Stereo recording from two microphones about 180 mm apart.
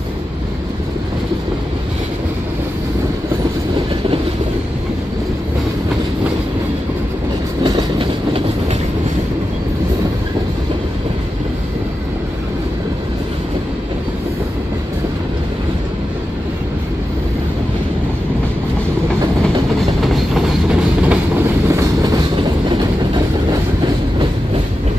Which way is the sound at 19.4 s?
Centre (ahead or behind).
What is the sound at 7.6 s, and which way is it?
Train, 25° right (ahead or behind).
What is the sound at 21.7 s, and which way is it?
Train, 20° right (ahead or behind).